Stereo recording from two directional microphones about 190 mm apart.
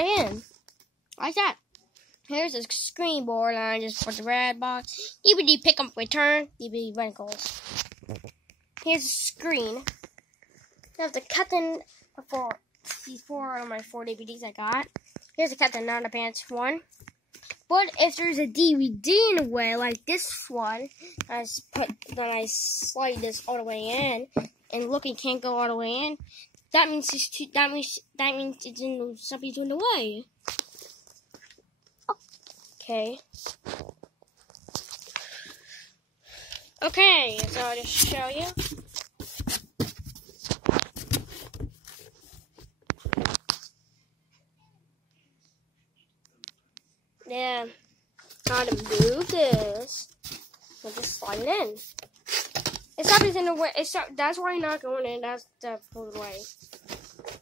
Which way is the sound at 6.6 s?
20° left (ahead or behind).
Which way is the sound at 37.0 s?
10° left (ahead or behind).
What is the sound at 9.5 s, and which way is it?
Speech, 15° left (ahead or behind).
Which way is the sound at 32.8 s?
10° left (ahead or behind).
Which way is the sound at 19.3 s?
10° left (ahead or behind).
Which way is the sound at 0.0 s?
Centre (ahead or behind).